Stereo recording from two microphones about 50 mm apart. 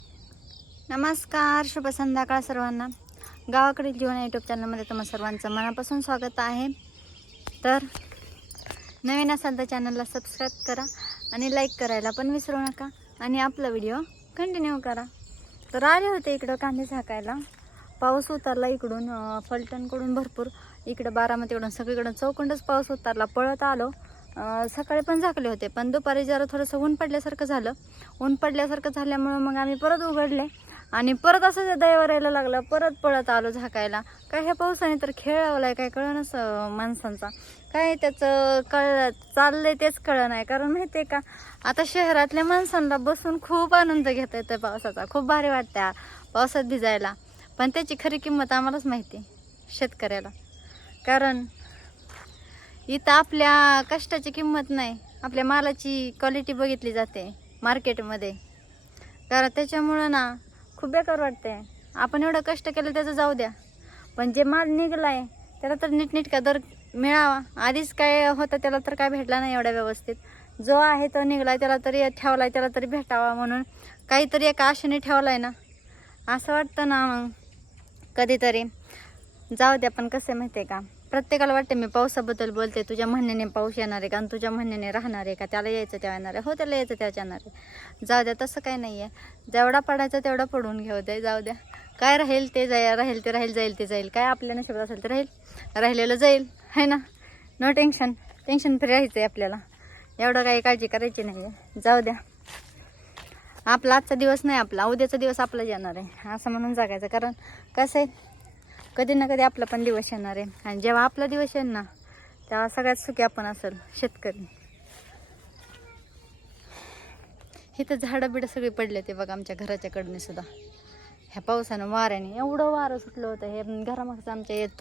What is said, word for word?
नमस्कार, शुभ संध्याकाळ सर्वांना. गावाकडील जीवन यूट्यूब चॅनलमध्ये तुम्हा सर्वांचं मनापासून स्वागत आहे. तर नवीन असाल तर चॅनलला सबस्क्राईब करा आणि लाईक करायला पण विसरू नका आणि आपला व्हिडिओ कंटिन्यू करा. तर आले होते इकडं कांदे झाकायला. पाऊस उतरला इकडून फलटणकडून भरपूर, इकडं बारामतीकडून सगळीकडून चौकंडच पाऊस उतरला. पळत आलो. सकाळी पण झाकले होते पण दुपारी जरा थोडंसं ऊन पडल्यासारखं झालं. ऊन पडल्यासारखं झाल्यामुळं मग आम्ही परत उघडले आणि परत असं दयावर यायला लागलं. परत पळत आलो झाकायला. काय ह्या पावसाने तर खेळ लावलाय काय कळणच माणसांचा. काय त्याचं कळ चाललंय तेच कळ नाही. कारण माहिती आहे का, आता शहरातल्या माणसांना बसून खूप आनंद घेता येतोय पावसाचा. खूप भारी वाटतं पावसात भिजायला. पण त्याची खरी किंमत आम्हालाच माहिती आहे, शेतकऱ्याला. कारण इथं आपल्या कष्टाची किंमत नाही, आपल्या मालाची क्वालिटी बघितली जाते मार्केटमध्ये. कारण त्याच्यामुळं ना खूप बेकार वाटते. आपण एवढं कष्ट केलं त्याचं जाऊ द्या, पण जे माल निघला आहे त्याला तर नीटनीटका दर मिळावा. आधीच काय होतं त्याला तर काय भेटला नाही एवढ्या व्यवस्थित. जो आहे तो निघला त्याला तरी ठेवला त्याला तरी भेटावा म्हणून काहीतरी एका आशेने ठेवला आहे ना. असं वाटतं ना मग कधीतरी. जाऊ द्या. पण कसं माहिती आहे का, प्रत्येकाला वाटते मी पावसाबद्दल बोलते, तुझ्या म्हणण्याने पाऊस येणार आहे का आणि तुझ्या म्हणण्याने राहणार आहे का, त्याला यायचं तेव्हा येणार आहे. हो, त्याला यायचं तेव्हा येणार आहे. जाऊ द्या, तसं काही नाही आहे. जेवढा पडायचा तेवढा पडून घेऊ दे. जाऊ द्या, काय राहील ते जाय राहील ते राहील जाईल ते जाईल. काय आपल्या नशिबात असेल ते राहील, राहिलेलं जाईल, है ना. नो टेन्शन, टेन्शन फ्री राहायचं आहे आपल्याला. एवढं काही काळजी करायची नाही आहे. जाऊ द्या, आपला आजचा दिवस नाही आपला, उद्याचा दिवस आपला येणार आहे असं म्हणून जगायचं. कारण कसं आहे, कधी ना कधी आपला पण दिवस येणार आहे. आणि जेव्हा आपला दिवस येईल ना तेव्हा सगळ्यात सुखी आपण असेल शेतकरी. इथं झाडं बिडं सगळी पडले ते बघा आमच्या घराच्या कडने सुद्धा. ह्या पावसानं वाऱ्याने एवढं वारं सुटलं होतं. हे घरामागचं आमच्या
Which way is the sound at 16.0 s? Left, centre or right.
Left.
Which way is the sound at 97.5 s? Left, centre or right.
Left.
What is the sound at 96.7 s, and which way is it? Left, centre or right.
Speech, left.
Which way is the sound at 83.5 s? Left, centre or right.
Left.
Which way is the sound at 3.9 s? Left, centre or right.
Left.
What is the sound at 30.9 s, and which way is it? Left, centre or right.
Speech, left.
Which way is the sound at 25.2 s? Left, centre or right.
Left.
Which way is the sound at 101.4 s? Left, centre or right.
Left.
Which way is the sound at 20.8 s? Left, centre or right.
Left.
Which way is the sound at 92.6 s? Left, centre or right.
Centre.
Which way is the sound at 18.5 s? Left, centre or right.
Left.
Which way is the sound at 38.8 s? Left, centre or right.
Left.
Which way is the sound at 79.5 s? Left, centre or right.
Left.